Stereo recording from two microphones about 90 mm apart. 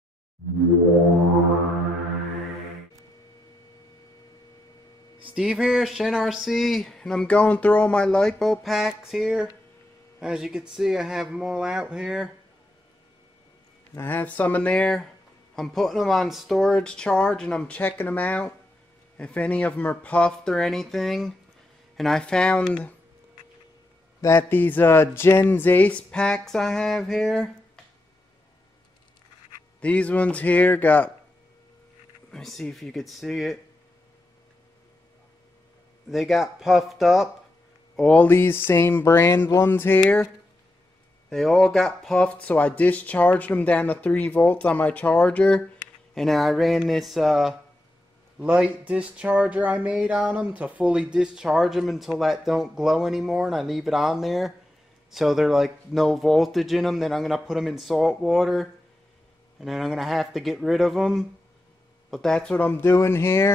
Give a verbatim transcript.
Steve here, Shen R C, and I'm going through all my LiPo packs here. As you can see, I have them all out here. And I have some in there. I'm putting them on storage charge and I'm checking them out. If any of them are puffed or anything. And I found that these uh, Gens Ace packs I have here. These ones here got, let me see if you could see it. They got puffed up. All these same brand ones here. They all got puffed, so I discharged them down to three volts on my charger. And then I ran this uh, light discharger I made on them to fully discharge them until that don't glow anymore. And I leave it on there. So they're like no voltage in them. Then I'm going to put them in salt water. And then I'm going to have to get rid of them. But that's what I'm doing here.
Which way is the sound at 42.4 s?
15° left (ahead or behind).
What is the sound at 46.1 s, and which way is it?
Speech, 5° left (ahead or behind).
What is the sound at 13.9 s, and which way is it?
Speech, 20° left (ahead or behind).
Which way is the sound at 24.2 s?
30° left (ahead or behind).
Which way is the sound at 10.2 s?
5° right (ahead or behind).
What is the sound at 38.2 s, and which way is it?
Speech, 25° left (ahead or behind).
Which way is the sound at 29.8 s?
15° left (ahead or behind).